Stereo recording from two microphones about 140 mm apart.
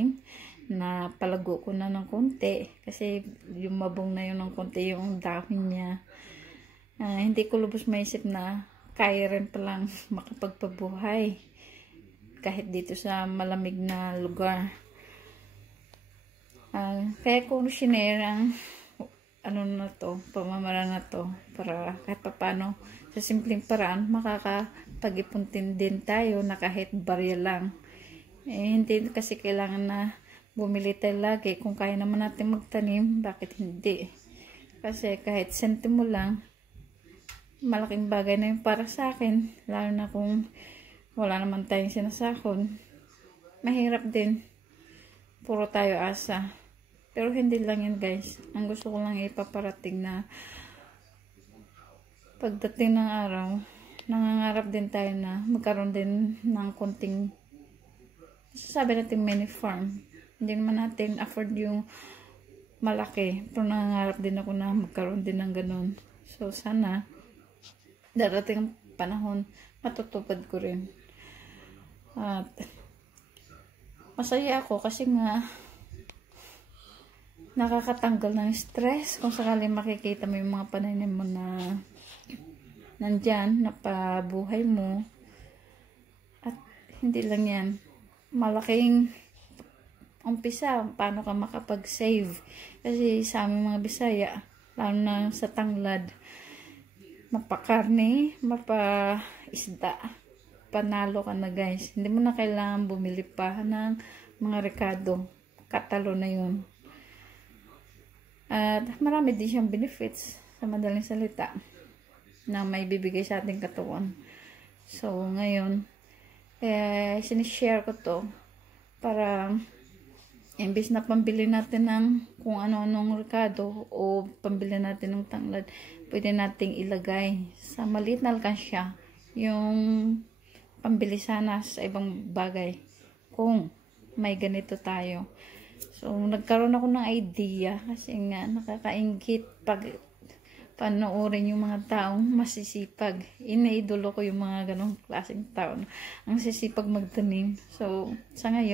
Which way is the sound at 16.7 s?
15° right (ahead or behind).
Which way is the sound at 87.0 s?
15° right (ahead or behind).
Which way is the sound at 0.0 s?
10° right (ahead or behind).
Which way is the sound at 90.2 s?
15° right (ahead or behind).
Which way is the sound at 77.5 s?
15° right (ahead or behind).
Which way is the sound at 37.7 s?
15° right (ahead or behind).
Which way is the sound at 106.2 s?
15° right (ahead or behind).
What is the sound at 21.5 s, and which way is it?
Speech, 15° right (ahead or behind).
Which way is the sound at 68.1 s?
15° right (ahead or behind).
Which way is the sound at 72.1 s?
10° right (ahead or behind).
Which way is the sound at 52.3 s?
15° right (ahead or behind).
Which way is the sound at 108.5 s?
15° right (ahead or behind).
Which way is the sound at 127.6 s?
10° right (ahead or behind).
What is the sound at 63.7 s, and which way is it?
Speech, 10° right (ahead or behind).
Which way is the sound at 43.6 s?
15° right (ahead or behind).